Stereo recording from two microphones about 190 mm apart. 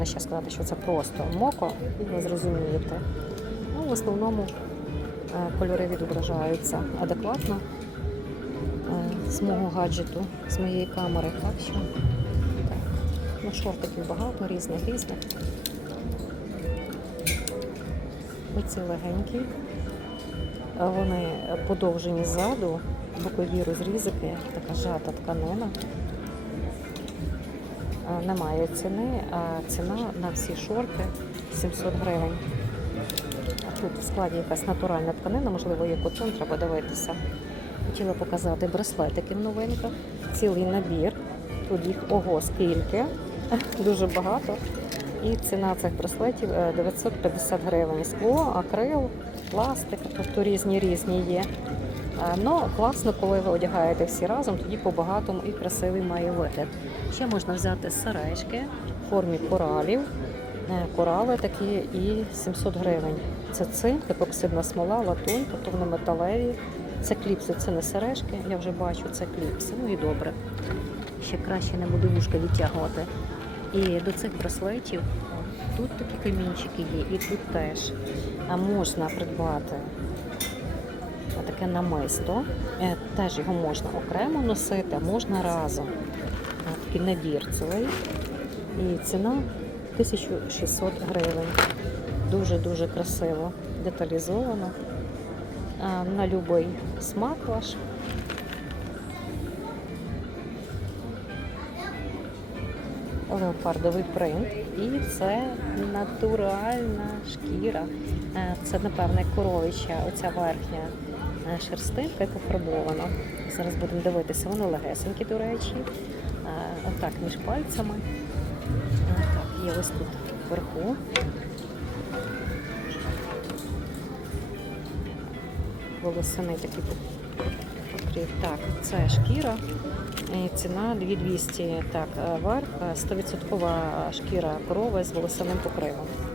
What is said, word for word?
Ще сказати, що це просто моко, ви зрозумієте. Ну, в основному кольори відображаються адекватно з мого гаджету, з моєї камери. Так що, так. Ну, шортиків багато, різних, різних. Оці легенькі. Вони подовжені ззаду, бокові розрізики, така жата тканина. Немає ціни, а ціна на всі шорти сімсот гривень. Тут в складі якась натуральна тканина, можливо, є котон, треба дивитися. Хотіла показати браслетики в новинках, цілий набір. Тут їх ого скільки, дуже багато. І ціна цих браслетів дев'ятсот п'ятдесят гривень. Скло, акрил, пластик, тобто різні-різні є. Ну, класно, коли ви одягаєте всі разом, тоді по-багатому і красивий має вигляд. Ще можна взяти сережки в формі коралів. Корали такі і сімсот гривень. Це цинк, епоксидна смола, латунь, тобто вони металеві. Це кліпси, це не сережки, я вже бачу, це кліпси, ну і добре. Ще краще не буду вушка відтягувати. І до цих браслетів тут такі камінчики є, і тут теж. А можна придбати таке намисто, теж його можна окремо носити, а можна разом. Такий набір цілий. І ціна тисяча шістсот гривень. Дуже-дуже красиво, деталізовано. На будь-який смак ваш. Леопардовий принт. І це натуральна шкіра. Це, напевне, коров'яча, оця верхня шерстинка пофарбована. Зараз будемо дивитися, вони легесенькі, до речі. Отак, між пальцями. Так, є ось тут вверху. Волосини такі покрив. Так, це шкіра. І ціна дві тисячі двісті. Так, верх, сто відсотків шкіра корови з волосяним покривом.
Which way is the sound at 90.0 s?
10° left (ahead or behind).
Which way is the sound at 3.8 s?
20° left (ahead or behind).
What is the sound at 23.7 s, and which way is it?
A woman's voice, 10° left (ahead or behind).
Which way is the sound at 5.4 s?
10° left (ahead or behind).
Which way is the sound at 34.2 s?
10° left (ahead or behind).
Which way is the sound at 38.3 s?
15° left (ahead or behind).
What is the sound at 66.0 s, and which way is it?
Speech, 5° left (ahead or behind).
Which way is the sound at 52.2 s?
10° left (ahead or behind).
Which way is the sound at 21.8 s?
10° left (ahead or behind).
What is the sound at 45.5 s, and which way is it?
A woman's voice, 10° left (ahead or behind).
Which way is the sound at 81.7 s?
5° left (ahead or behind).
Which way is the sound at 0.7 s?
5° left (ahead or behind).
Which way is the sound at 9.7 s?
15° left (ahead or behind).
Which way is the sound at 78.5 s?
5° left (ahead or behind).